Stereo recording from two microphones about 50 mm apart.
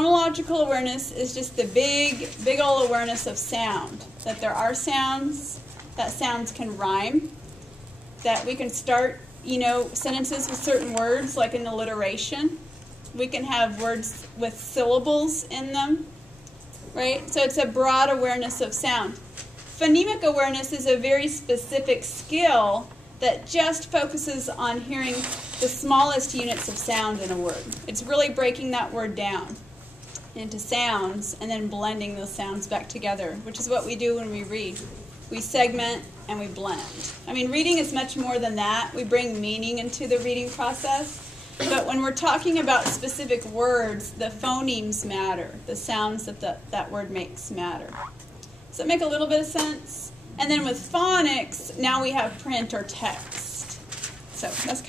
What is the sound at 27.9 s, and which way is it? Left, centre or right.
A woman's voice, centre.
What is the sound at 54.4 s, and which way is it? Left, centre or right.
A woman's voice, centre.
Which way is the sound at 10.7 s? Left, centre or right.
Right.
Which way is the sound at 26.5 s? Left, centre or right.
Right.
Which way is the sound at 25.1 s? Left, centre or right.
Right.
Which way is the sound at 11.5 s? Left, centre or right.
Centre.